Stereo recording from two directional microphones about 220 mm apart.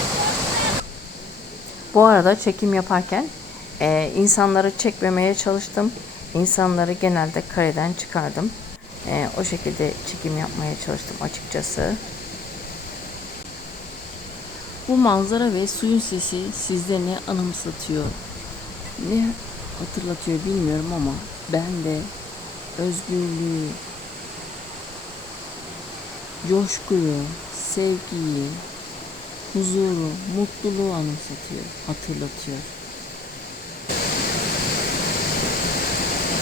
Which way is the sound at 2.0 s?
10° right (ahead or behind).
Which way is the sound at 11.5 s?
5° left (ahead or behind).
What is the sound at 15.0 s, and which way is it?
Speech, 15° left (ahead or behind).